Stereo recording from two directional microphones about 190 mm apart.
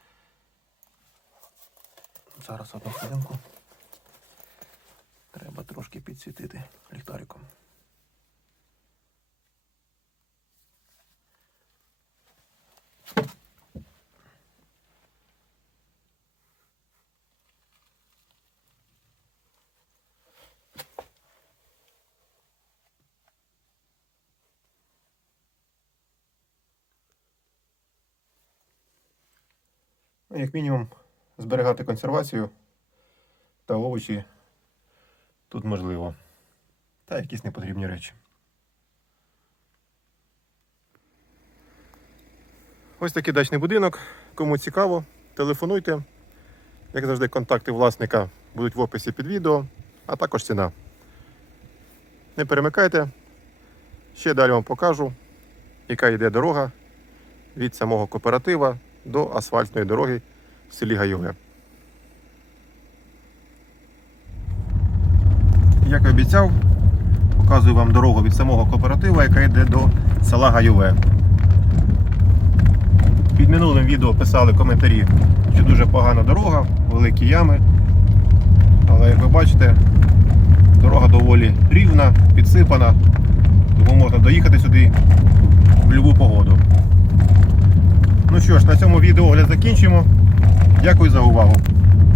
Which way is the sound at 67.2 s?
Centre (ahead or behind).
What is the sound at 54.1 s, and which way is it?
Speech, 20° right (ahead or behind).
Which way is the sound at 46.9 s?
15° right (ahead or behind).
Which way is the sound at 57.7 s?
15° right (ahead or behind).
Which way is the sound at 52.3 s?
20° right (ahead or behind).